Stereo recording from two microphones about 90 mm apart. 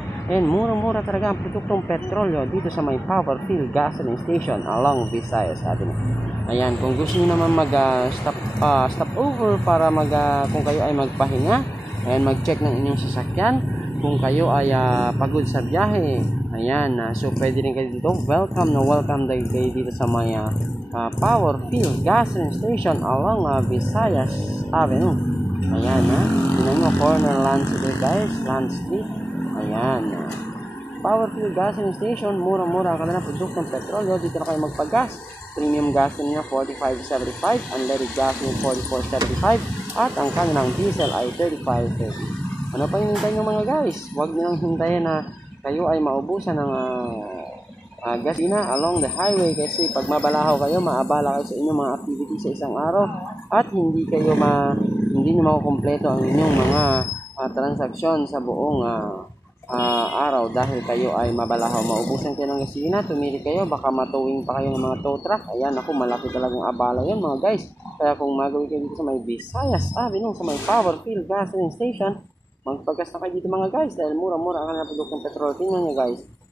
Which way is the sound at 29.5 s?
25° left (ahead or behind).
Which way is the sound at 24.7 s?
5° left (ahead or behind).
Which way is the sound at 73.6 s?
10° left (ahead or behind).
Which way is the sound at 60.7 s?
25° left (ahead or behind).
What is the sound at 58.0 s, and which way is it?
Speech, 20° left (ahead or behind).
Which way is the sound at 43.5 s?
15° left (ahead or behind).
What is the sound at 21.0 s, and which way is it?
Speech, 10° left (ahead or behind).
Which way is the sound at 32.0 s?
10° left (ahead or behind).